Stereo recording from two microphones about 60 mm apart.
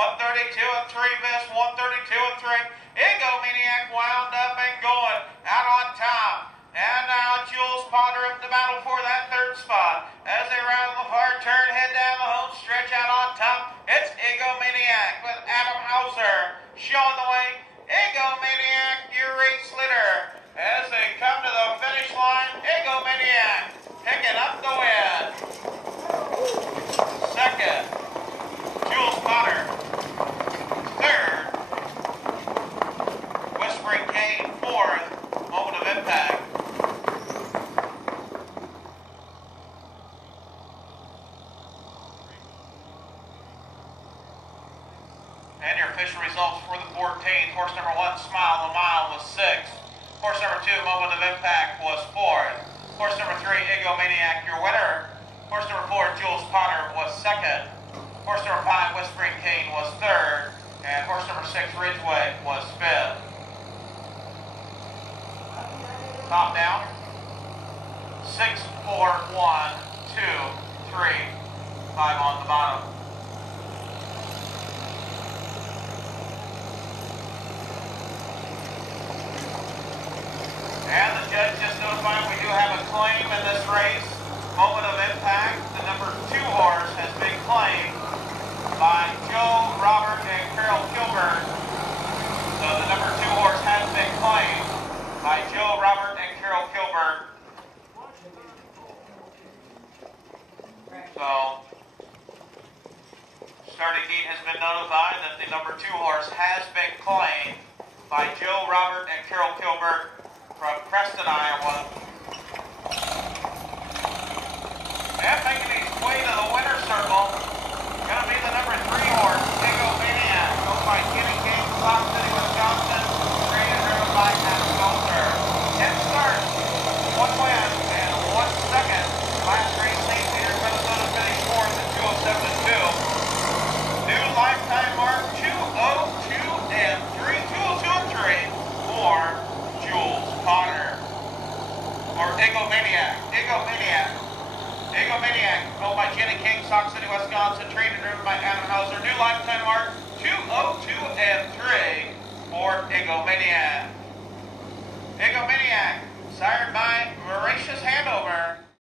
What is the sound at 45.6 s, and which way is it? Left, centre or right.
A man's voice, centre.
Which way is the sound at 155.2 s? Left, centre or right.
Centre.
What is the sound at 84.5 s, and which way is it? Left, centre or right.
Vehicle, centre.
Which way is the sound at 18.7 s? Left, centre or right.
Centre.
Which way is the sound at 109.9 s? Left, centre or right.
Centre.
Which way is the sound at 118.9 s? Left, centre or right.
Centre.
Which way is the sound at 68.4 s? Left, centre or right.
Right.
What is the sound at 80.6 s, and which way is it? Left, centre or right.
Vehicle, centre.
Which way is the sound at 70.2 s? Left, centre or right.
Right.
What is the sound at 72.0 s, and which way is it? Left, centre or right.
Speech, centre.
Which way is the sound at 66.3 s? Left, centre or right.
Centre.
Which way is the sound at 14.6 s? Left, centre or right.
Centre.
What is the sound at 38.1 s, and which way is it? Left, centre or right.
Run, centre.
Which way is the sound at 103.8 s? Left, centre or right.
Centre.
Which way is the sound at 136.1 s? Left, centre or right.
Centre.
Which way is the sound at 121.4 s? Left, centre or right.
Centre.